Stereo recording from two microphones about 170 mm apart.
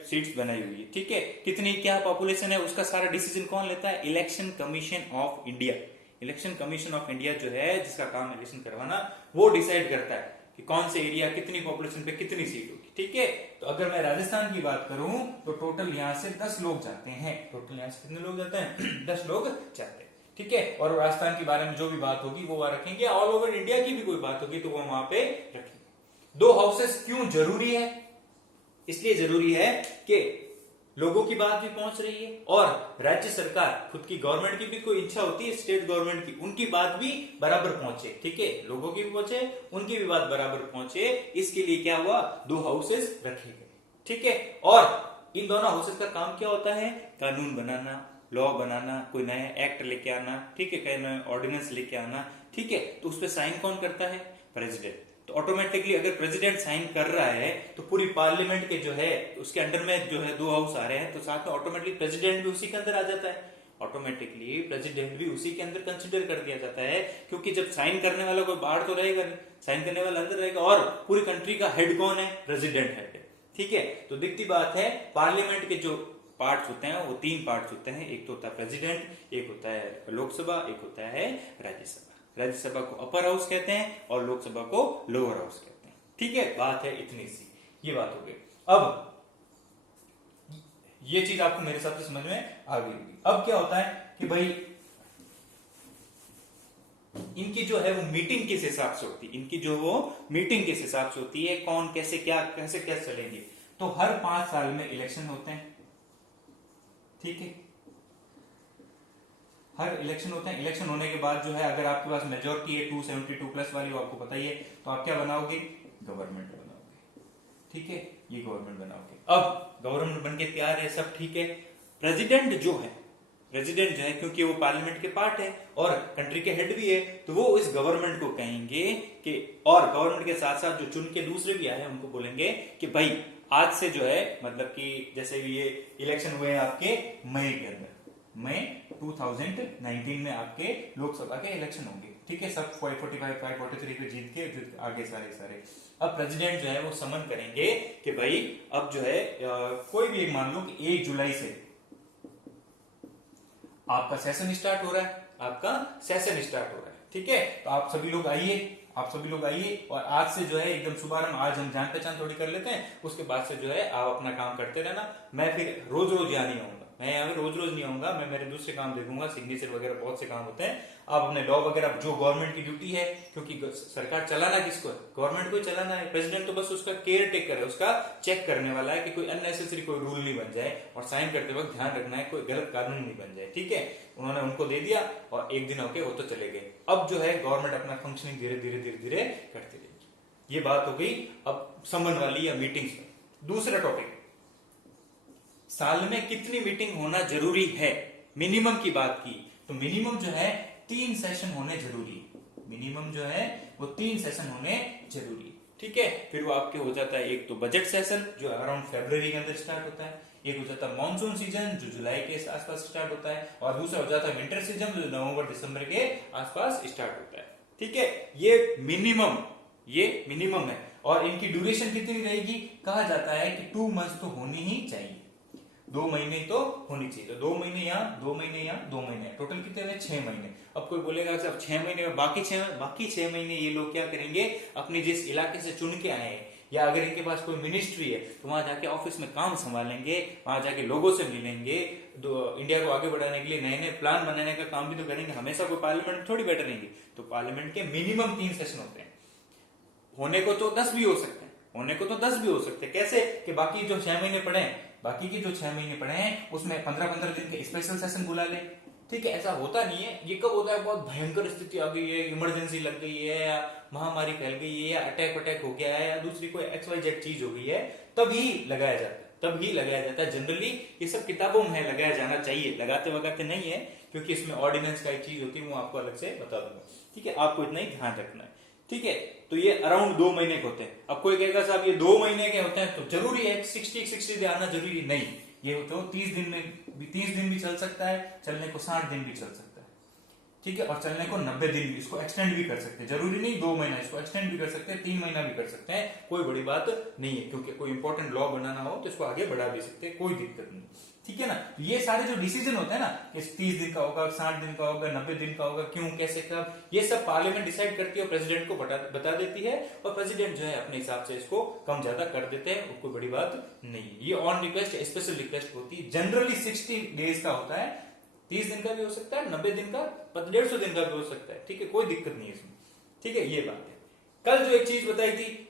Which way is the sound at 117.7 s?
20° left (ahead or behind).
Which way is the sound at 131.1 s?
30° left (ahead or behind).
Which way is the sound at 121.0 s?
35° left (ahead or behind).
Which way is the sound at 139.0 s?
20° left (ahead or behind).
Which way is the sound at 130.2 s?
40° left (ahead or behind).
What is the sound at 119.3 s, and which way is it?
Speech, 35° left (ahead or behind).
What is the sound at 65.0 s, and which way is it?
Speech, 30° left (ahead or behind).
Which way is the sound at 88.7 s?
30° left (ahead or behind).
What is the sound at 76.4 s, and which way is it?
Speech, 40° left (ahead or behind).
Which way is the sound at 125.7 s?
35° left (ahead or behind).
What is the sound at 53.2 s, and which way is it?
Speech, 40° left (ahead or behind).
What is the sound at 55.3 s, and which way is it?
Speech, 40° left (ahead or behind).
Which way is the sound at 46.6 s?
40° left (ahead or behind).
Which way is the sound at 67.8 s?
40° left (ahead or behind).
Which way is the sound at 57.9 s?
25° left (ahead or behind).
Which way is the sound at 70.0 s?
35° left (ahead or behind).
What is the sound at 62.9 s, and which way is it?
Speech, 30° left (ahead or behind).